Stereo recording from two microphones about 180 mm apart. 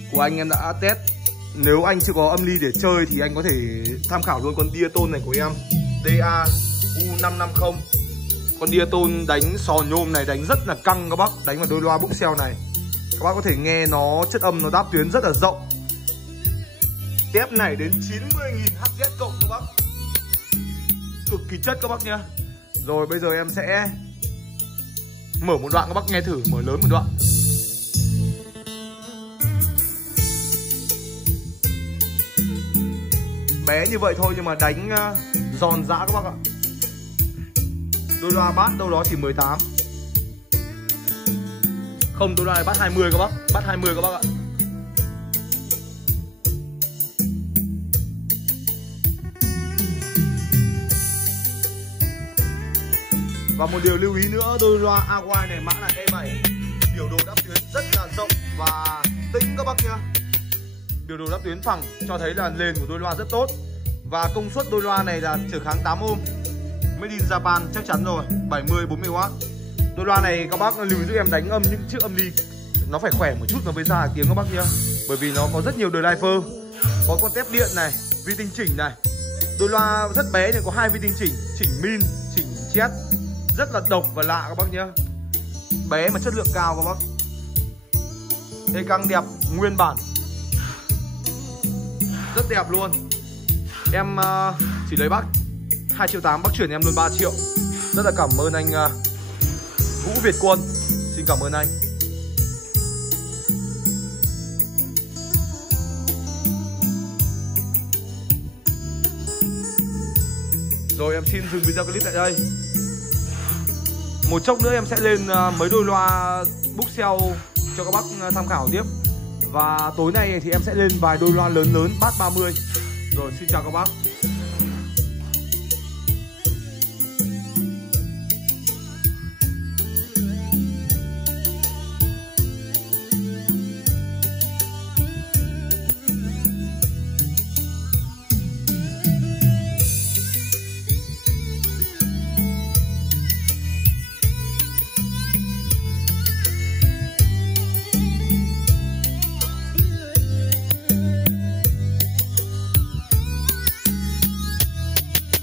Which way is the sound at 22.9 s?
15° left (ahead or behind).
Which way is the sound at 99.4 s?
Centre (ahead or behind).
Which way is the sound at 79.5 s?
5° left (ahead or behind).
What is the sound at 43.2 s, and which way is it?
Music, 5° left (ahead or behind).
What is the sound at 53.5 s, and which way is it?
Music, 20° left (ahead or behind).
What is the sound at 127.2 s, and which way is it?
Music, 15° left (ahead or behind).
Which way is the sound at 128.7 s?
Centre (ahead or behind).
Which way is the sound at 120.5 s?
50° right (ahead or behind).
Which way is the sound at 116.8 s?
15° left (ahead or behind).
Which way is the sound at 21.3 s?
10° left (ahead or behind).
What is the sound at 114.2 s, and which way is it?
Music, centre (ahead or behind).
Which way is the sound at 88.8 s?
Centre (ahead or behind).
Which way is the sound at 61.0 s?
Centre (ahead or behind).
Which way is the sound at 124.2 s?
Centre (ahead or behind).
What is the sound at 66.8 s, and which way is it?
Speech, centre (ahead or behind).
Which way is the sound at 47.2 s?
Centre (ahead or behind).